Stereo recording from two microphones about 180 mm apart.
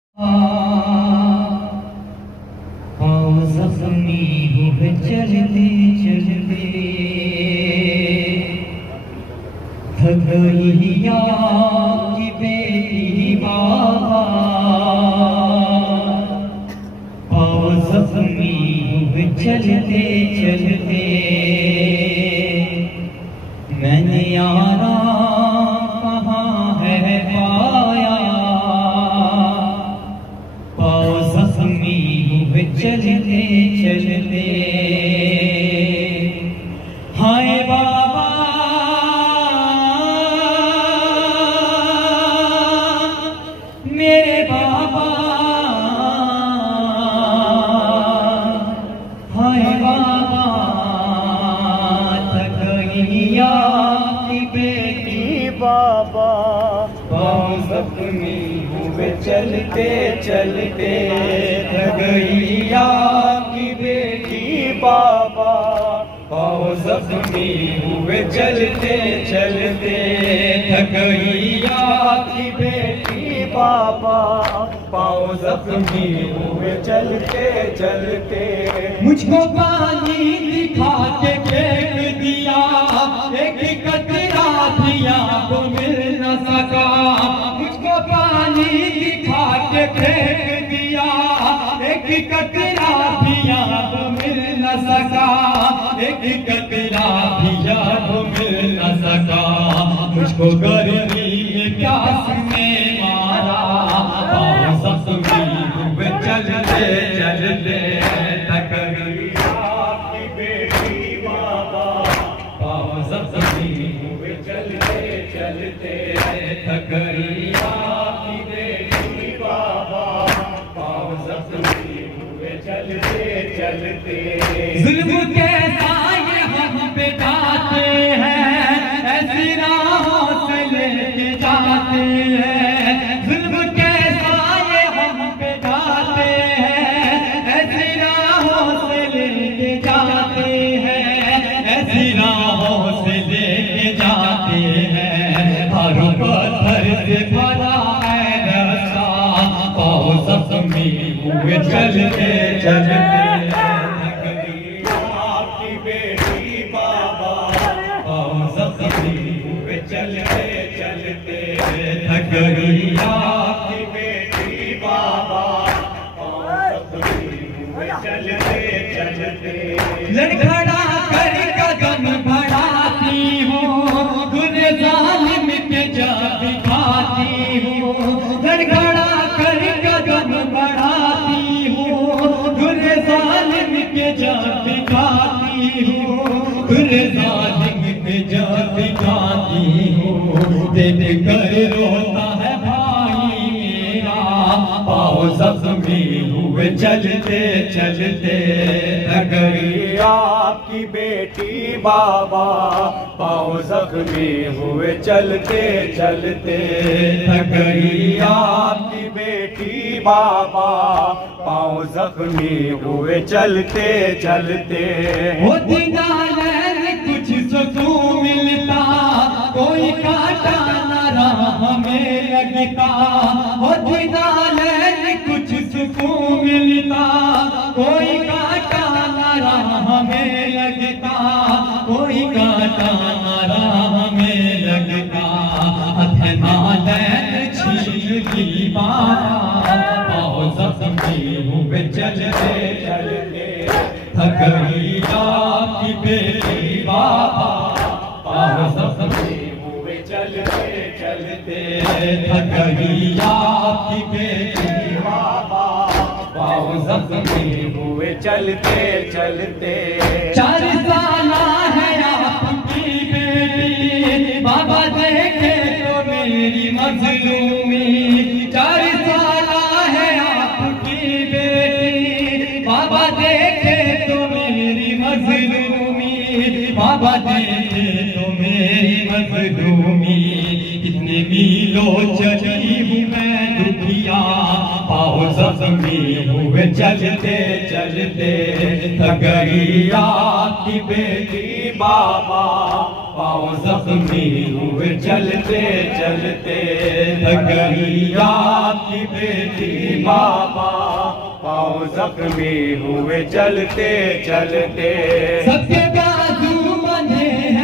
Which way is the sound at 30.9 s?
40° left (ahead or behind).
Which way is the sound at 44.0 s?
40° left (ahead or behind).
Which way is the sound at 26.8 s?
40° left (ahead or behind).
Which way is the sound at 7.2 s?
55° left (ahead or behind).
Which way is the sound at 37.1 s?
40° left (ahead or behind).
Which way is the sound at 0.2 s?
55° left (ahead or behind).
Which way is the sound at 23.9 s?
40° left (ahead or behind).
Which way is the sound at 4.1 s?
55° left (ahead or behind).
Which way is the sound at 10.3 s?
55° left (ahead or behind).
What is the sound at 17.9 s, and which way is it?
Mantra, 45° left (ahead or behind).